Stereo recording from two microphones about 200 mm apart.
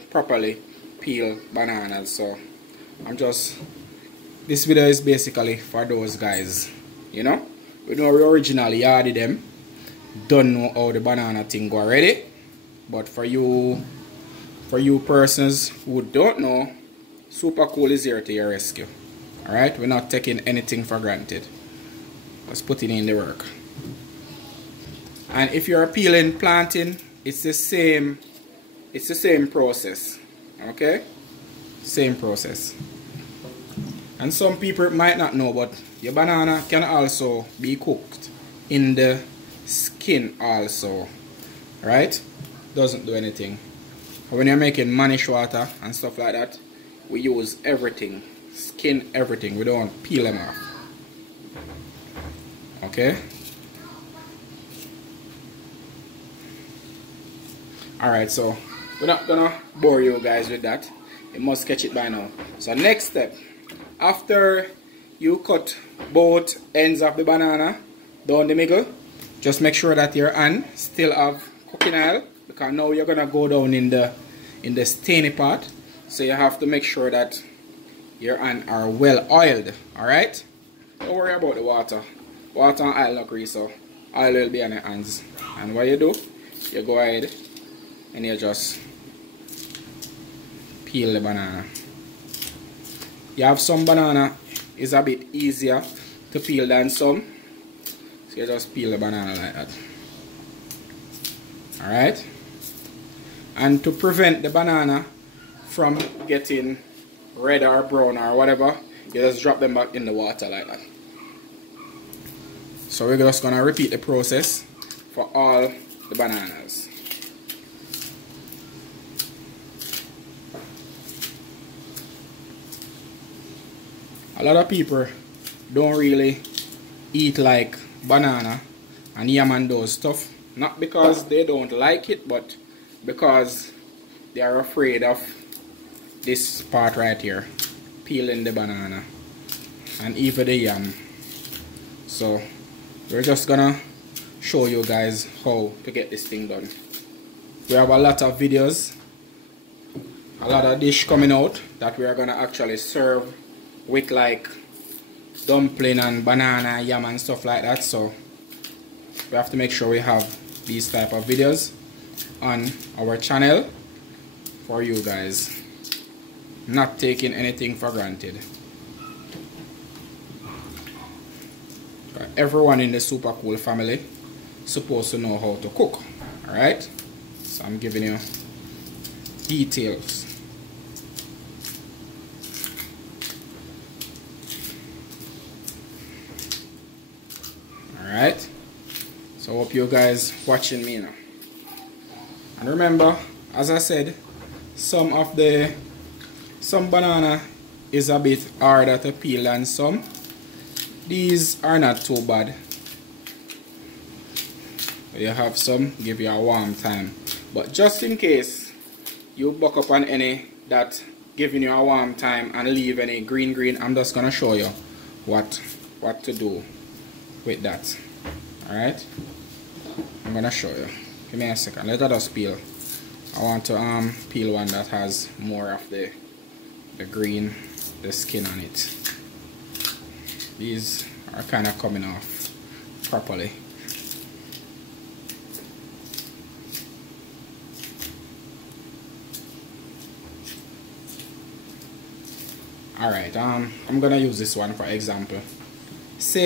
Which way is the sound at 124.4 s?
65° left (ahead or behind).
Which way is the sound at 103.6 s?
65° left (ahead or behind).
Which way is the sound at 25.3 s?
60° left (ahead or behind).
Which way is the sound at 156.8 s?
65° left (ahead or behind).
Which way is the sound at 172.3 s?
70° left (ahead or behind).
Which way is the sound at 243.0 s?
70° left (ahead or behind).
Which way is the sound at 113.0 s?
60° left (ahead or behind).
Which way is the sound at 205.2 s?
65° left (ahead or behind).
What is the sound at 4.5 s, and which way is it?
Speech, 55° left (ahead or behind).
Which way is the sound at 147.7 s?
65° left (ahead or behind).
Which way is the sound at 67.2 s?
50° left (ahead or behind).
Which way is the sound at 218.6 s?
70° left (ahead or behind).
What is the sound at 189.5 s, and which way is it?
Speech, 65° left (ahead or behind).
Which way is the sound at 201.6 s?
65° left (ahead or behind).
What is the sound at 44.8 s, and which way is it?
Speech, 60° left (ahead or behind).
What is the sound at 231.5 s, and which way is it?
Speech, 65° left (ahead or behind).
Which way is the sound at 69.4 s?
60° left (ahead or behind).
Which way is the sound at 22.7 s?
55° left (ahead or behind).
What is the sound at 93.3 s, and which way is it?
Speech, 55° left (ahead or behind).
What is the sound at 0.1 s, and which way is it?
Speech, 50° left (ahead or behind).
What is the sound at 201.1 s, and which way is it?
Speech, 65° left (ahead or behind).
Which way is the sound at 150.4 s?
65° left (ahead or behind).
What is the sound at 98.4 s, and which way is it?
Speech, 60° left (ahead or behind).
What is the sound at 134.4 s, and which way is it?
Speech, 65° left (ahead or behind).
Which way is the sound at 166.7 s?
65° left (ahead or behind).